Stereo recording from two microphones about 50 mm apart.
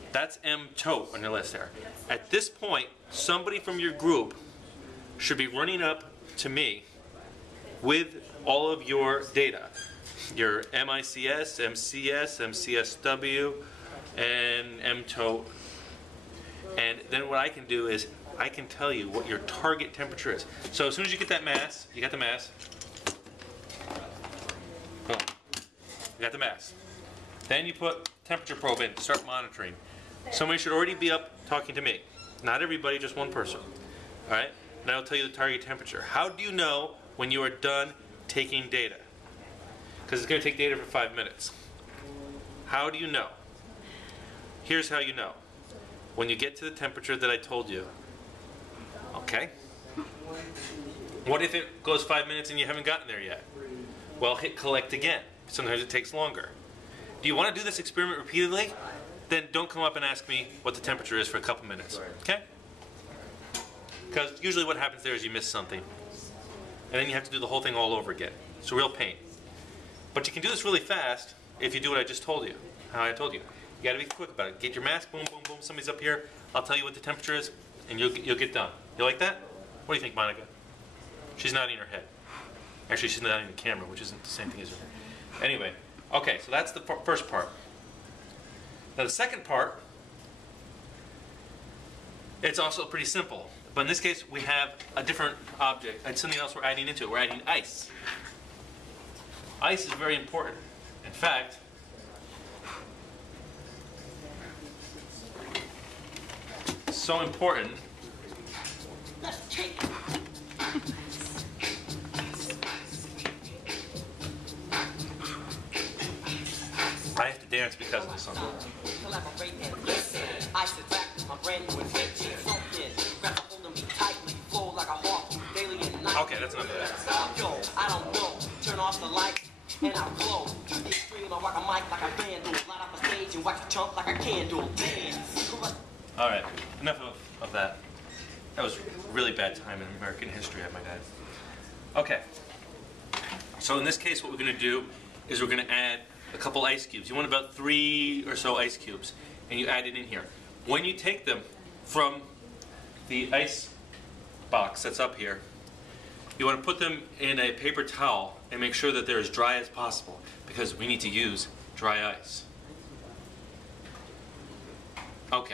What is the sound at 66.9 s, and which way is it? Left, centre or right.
A man's voice, centre.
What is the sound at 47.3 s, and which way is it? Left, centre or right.
A man's voice, centre.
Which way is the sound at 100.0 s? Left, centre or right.
Centre.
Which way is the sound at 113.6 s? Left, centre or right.
Centre.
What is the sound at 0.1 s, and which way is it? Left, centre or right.
Speech, left.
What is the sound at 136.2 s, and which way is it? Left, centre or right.
Speech, centre.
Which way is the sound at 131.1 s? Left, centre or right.
Centre.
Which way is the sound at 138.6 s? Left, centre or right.
Centre.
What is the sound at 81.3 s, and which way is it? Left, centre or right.
A man's voice, centre.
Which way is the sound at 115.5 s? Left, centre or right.
Right.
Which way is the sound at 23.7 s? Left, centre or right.
Centre.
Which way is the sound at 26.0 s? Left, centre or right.
Centre.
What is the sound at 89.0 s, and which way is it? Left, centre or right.
Speech, centre.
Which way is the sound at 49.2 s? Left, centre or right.
Centre.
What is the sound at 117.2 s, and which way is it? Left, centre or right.
Music, centre.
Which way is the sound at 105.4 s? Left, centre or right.
Centre.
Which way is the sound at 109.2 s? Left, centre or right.
Centre.